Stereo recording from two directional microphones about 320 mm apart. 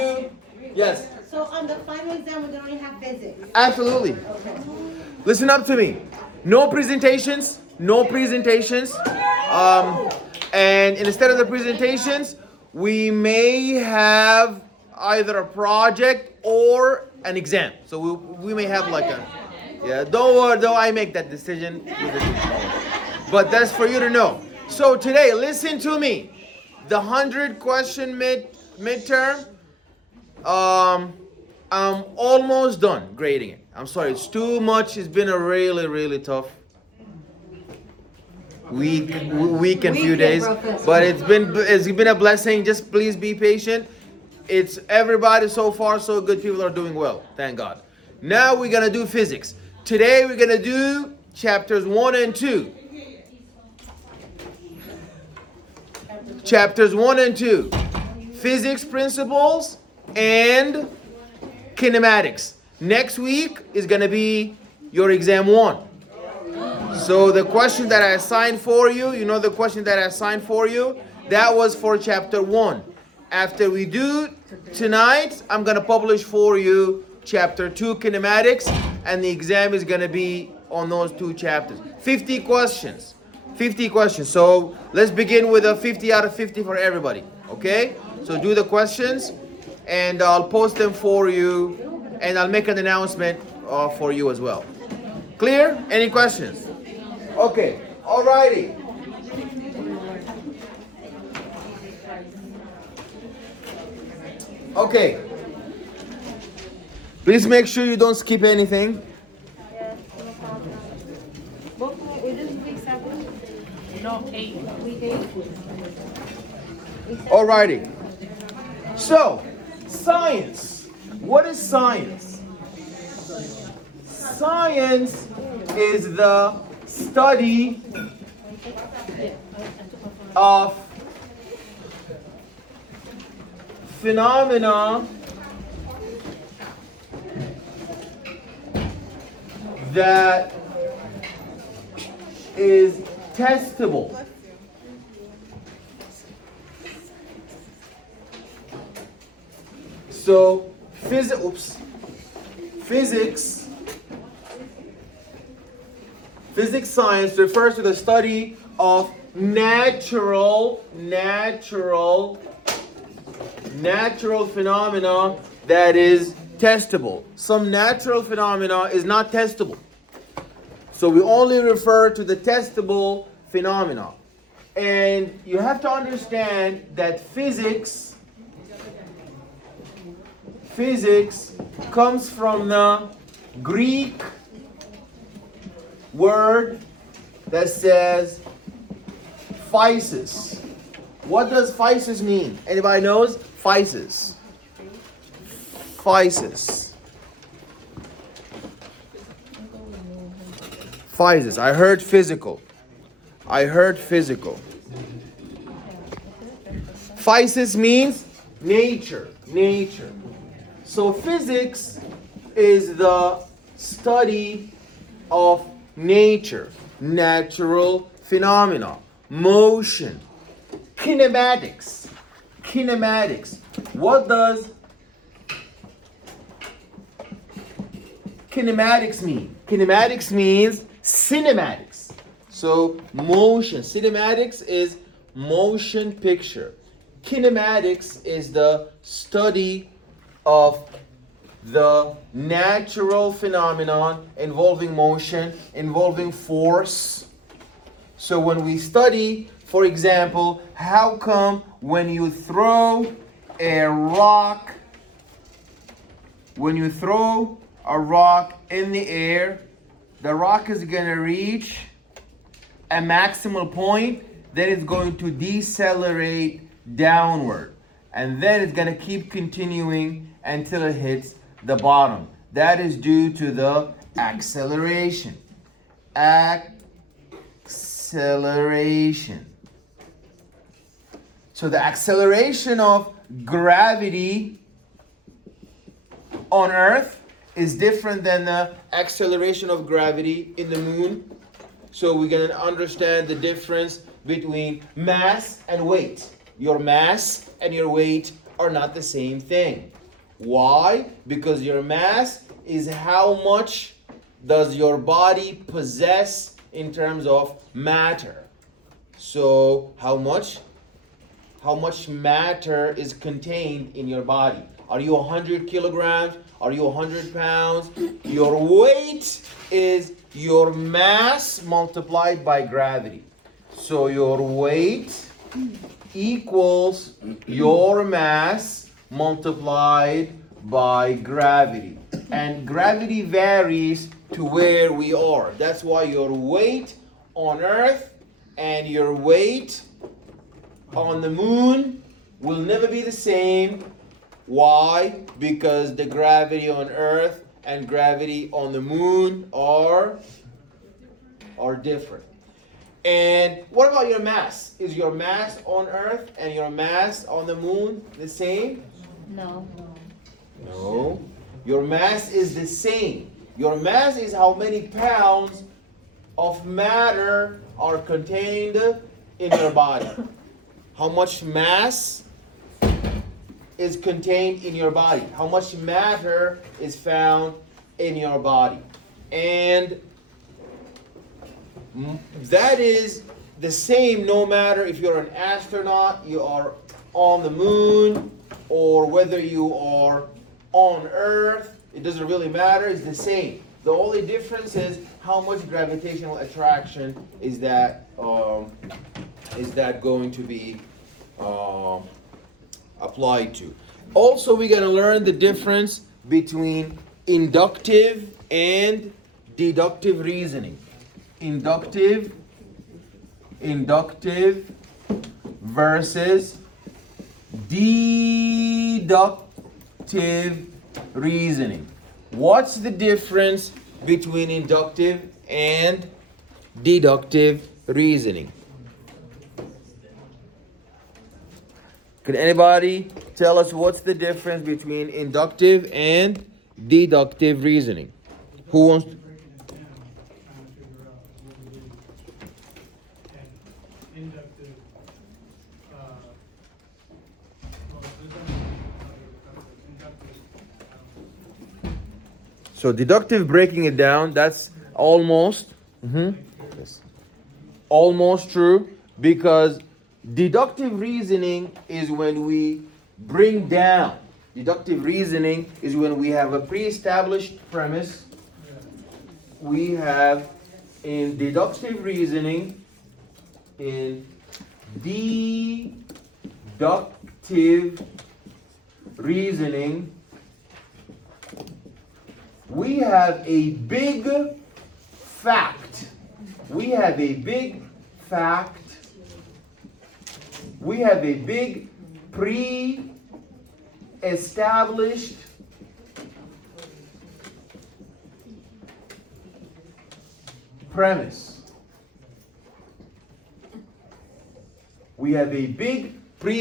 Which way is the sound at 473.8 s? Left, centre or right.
Centre.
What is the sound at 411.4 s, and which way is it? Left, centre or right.
Speech, centre.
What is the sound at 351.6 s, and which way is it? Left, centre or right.
Speech, right.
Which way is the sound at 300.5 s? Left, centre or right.
Right.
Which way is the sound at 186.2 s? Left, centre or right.
Centre.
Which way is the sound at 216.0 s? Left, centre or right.
Centre.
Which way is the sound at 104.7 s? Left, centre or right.
Centre.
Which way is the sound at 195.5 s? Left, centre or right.
Centre.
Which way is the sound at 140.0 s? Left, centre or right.
Centre.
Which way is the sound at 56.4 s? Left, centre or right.
Centre.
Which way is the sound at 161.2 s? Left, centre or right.
Centre.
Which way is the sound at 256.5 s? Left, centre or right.
Centre.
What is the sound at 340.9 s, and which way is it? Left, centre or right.
Speech, right.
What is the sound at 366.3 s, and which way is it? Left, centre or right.
Speech, right.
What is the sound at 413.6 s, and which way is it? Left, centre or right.
Speech, centre.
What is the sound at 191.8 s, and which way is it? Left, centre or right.
Speech, centre.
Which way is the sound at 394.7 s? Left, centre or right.
Right.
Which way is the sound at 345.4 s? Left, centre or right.
Right.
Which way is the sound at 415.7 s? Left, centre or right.
Centre.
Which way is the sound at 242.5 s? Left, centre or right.
Centre.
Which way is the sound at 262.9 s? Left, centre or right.
Centre.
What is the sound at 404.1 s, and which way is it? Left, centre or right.
Speech, centre.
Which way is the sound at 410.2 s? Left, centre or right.
Centre.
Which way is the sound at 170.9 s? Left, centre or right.
Centre.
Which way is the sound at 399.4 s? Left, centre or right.
Right.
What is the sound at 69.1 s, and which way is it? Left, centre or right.
Speech, centre.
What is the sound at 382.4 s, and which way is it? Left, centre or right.
Speech, right.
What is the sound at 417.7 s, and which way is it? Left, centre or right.
Speech, centre.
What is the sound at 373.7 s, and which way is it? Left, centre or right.
Speech, right.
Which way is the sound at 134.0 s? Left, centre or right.
Centre.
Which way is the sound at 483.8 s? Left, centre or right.
Centre.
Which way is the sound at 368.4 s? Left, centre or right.
Right.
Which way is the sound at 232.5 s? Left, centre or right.
Centre.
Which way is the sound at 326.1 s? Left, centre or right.
Centre.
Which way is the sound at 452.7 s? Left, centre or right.
Centre.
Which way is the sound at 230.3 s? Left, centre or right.
Centre.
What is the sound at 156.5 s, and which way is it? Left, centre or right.
Speech, centre.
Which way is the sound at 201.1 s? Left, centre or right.
Centre.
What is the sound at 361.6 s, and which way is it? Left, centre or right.
Speech, right.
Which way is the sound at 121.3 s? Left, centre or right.
Centre.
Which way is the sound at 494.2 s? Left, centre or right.
Centre.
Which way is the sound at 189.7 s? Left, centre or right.
Centre.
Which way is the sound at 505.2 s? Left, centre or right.
Centre.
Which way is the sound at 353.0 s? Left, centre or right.
Right.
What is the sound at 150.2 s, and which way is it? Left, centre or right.
Speech, centre.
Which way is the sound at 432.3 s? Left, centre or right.
Centre.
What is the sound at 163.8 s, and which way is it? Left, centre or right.
Speech, centre.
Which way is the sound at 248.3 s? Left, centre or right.
Centre.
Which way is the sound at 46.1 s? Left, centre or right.
Centre.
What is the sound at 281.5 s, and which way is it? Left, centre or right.
Speech, centre.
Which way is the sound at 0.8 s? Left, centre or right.
Centre.